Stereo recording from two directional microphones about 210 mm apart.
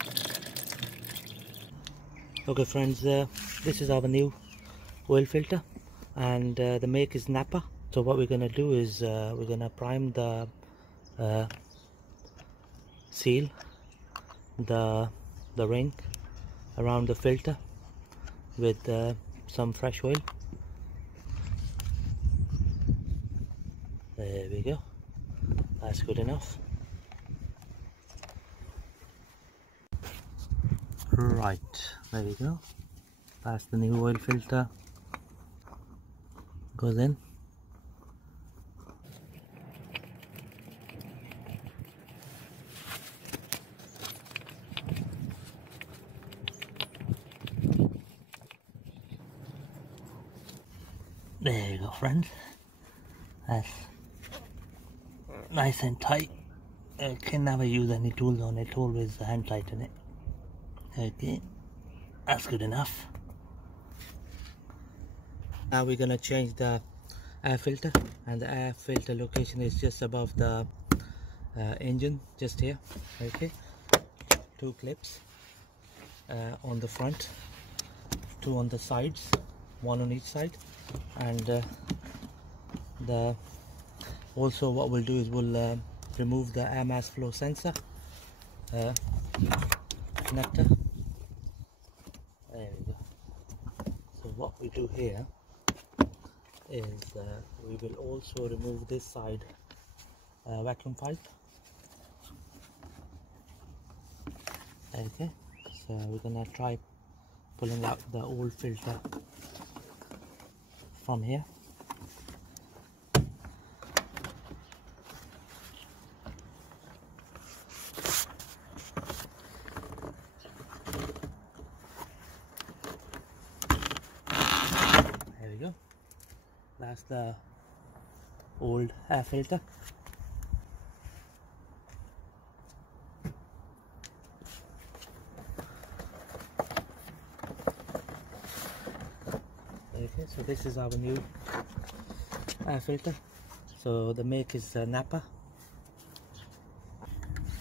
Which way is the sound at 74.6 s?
55° left (ahead or behind).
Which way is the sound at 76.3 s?
55° left (ahead or behind).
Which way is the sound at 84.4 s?
50° left (ahead or behind).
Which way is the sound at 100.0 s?
30° left (ahead or behind).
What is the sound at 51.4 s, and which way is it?
Speech, 5° left (ahead or behind).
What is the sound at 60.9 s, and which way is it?
Speech, 5° left (ahead or behind).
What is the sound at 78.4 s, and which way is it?
Chop, 50° left (ahead or behind).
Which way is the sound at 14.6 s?
5° right (ahead or behind).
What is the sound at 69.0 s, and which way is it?
Chop, 50° left (ahead or behind).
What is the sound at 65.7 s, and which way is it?
Speech, 60° left (ahead or behind).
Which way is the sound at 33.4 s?
5° right (ahead or behind).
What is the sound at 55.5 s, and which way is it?
Speech, 5° left (ahead or behind).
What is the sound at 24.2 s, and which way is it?
Speech, centre (ahead or behind).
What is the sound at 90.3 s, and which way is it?
Speech, 50° left (ahead or behind).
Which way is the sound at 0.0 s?
5° right (ahead or behind).